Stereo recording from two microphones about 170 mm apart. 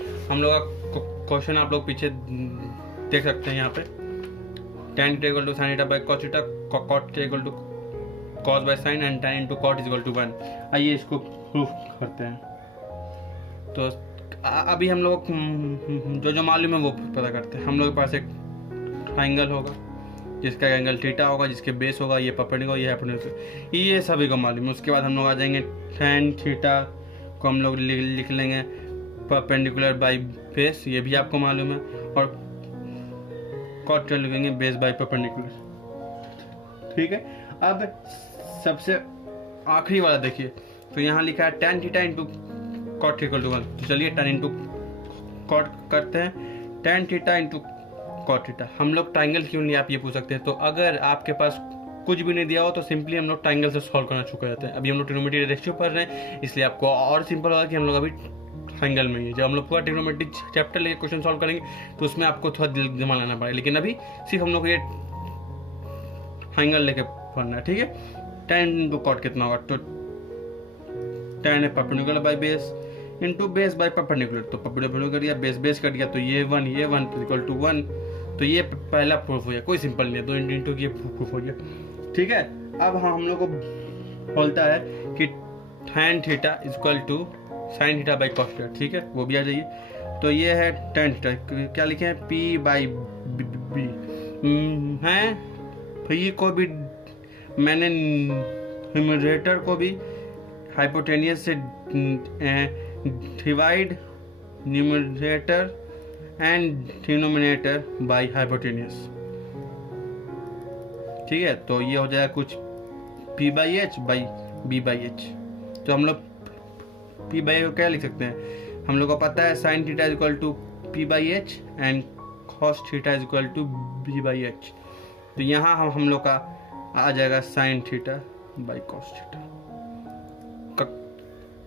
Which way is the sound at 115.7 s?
60° left (ahead or behind).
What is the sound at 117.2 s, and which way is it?
Speech, 60° left (ahead or behind).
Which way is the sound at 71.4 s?
60° left (ahead or behind).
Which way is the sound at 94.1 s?
55° left (ahead or behind).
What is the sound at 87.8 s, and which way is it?
Speech, 55° left (ahead or behind).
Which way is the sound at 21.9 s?
60° left (ahead or behind).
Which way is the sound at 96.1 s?
60° left (ahead or behind).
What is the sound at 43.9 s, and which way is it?
Speech, 60° left (ahead or behind).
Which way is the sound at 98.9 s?
65° left (ahead or behind).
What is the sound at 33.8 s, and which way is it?
Speech, 60° left (ahead or behind).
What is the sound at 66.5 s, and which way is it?
Speech, 60° left (ahead or behind).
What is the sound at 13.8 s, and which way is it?
Speech, 50° left (ahead or behind).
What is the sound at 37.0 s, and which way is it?
Speech, 55° left (ahead or behind).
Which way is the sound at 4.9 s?
55° left (ahead or behind).